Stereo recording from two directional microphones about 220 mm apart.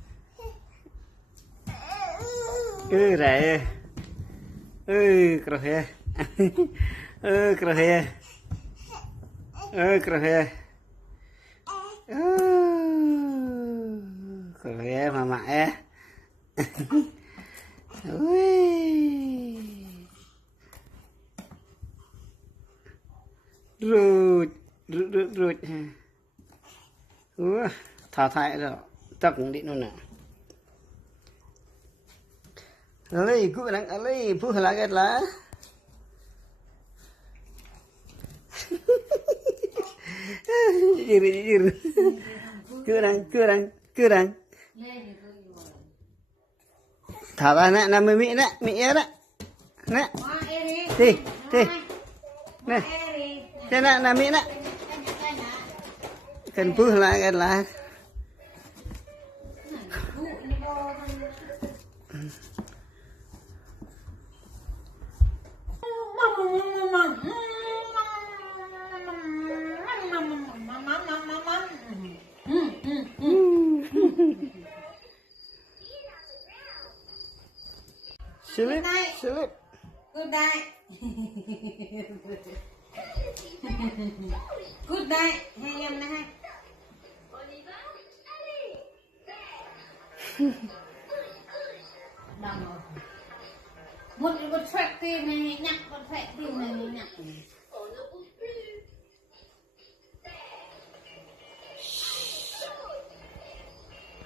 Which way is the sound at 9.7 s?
Centre (ahead or behind).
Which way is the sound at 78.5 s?
10° left (ahead or behind).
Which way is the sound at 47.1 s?
Centre (ahead or behind).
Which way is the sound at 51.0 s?
5° right (ahead or behind).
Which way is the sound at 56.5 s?
Centre (ahead or behind).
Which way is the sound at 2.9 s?
Centre (ahead or behind).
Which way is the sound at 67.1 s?
Centre (ahead or behind).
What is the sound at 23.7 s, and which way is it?
Speech, centre (ahead or behind).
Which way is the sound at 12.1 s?
Centre (ahead or behind).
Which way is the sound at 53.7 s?
5° right (ahead or behind).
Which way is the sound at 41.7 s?
Centre (ahead or behind).